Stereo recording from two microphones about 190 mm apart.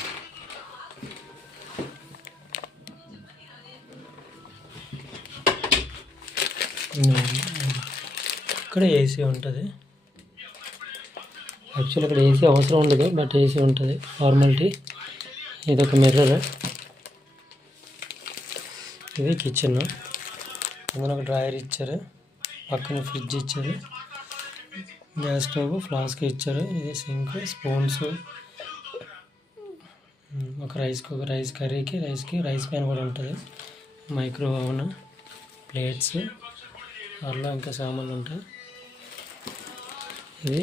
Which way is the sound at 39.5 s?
50° left (ahead or behind).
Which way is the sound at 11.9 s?
20° right (ahead or behind).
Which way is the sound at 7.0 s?
10° right (ahead or behind).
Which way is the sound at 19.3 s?
10° right (ahead or behind).